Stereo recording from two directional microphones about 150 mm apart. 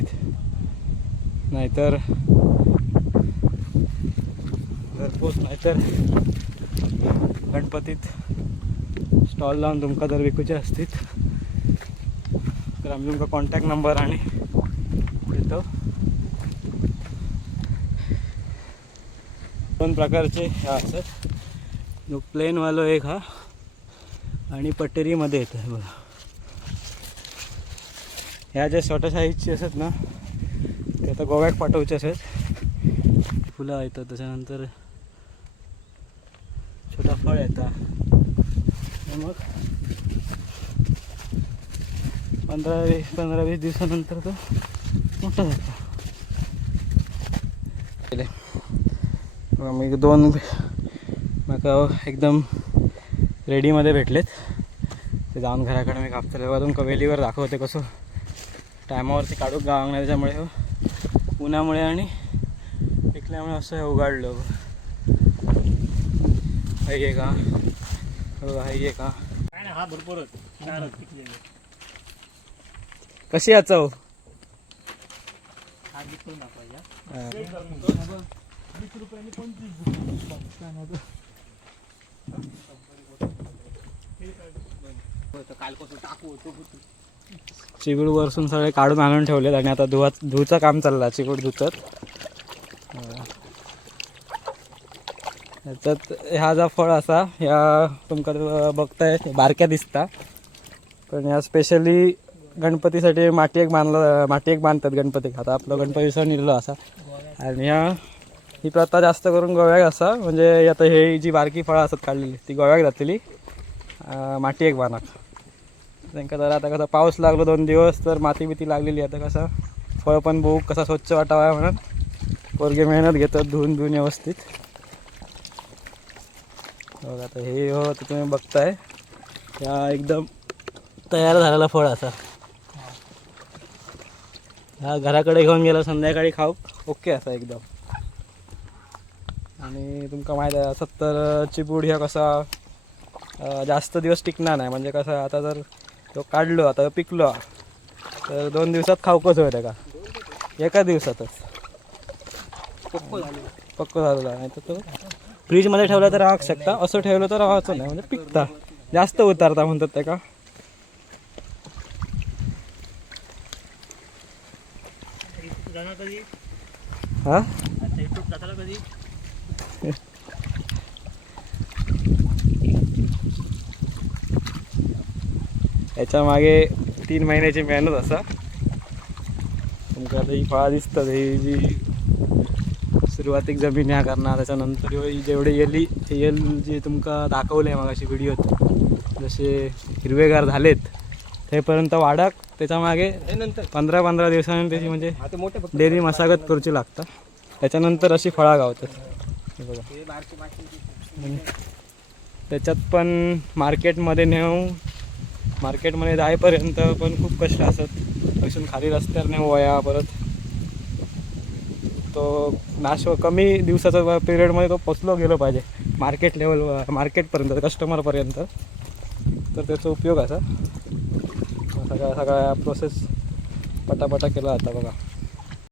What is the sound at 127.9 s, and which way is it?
Speech, 10° left (ahead or behind).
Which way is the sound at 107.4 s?
10° right (ahead or behind).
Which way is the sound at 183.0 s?
5° left (ahead or behind).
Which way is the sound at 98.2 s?
15° right (ahead or behind).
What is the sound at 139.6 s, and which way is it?
Speech, centre (ahead or behind).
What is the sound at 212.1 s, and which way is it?
Speech, centre (ahead or behind).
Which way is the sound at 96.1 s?
10° left (ahead or behind).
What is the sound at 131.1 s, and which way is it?
Speech, 5° left (ahead or behind).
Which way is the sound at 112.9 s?
5° right (ahead or behind).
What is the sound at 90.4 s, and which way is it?
A man's voice, 15° right (ahead or behind).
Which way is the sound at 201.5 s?
90° left.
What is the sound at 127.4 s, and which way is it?
Speech, 15° right (ahead or behind).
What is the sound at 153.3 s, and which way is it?
A man's voice, 15° left (ahead or behind).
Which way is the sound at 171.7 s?
5° left (ahead or behind).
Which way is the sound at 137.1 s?
15° left (ahead or behind).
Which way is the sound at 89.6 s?
15° right (ahead or behind).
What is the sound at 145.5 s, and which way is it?
Speech, 20° left (ahead or behind).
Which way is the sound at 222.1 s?
5° right (ahead or behind).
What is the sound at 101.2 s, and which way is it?
A man's voice, 15° right (ahead or behind).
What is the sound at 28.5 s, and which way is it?
Speech, 5° right (ahead or behind).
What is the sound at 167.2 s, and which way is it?
Speech, 25° right (ahead or behind).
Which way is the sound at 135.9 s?
5° right (ahead or behind).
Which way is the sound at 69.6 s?
40° right (ahead or behind).